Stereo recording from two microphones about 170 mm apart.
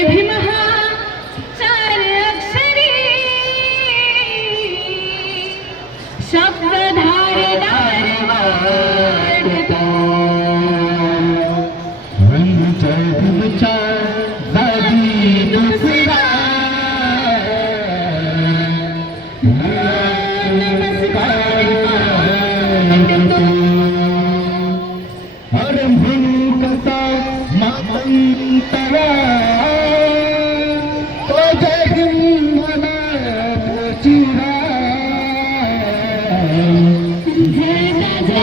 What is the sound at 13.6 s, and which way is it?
Music, 75° left (ahead or behind).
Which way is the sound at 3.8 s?
50° left (ahead or behind).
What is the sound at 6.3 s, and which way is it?
Music, 55° left (ahead or behind).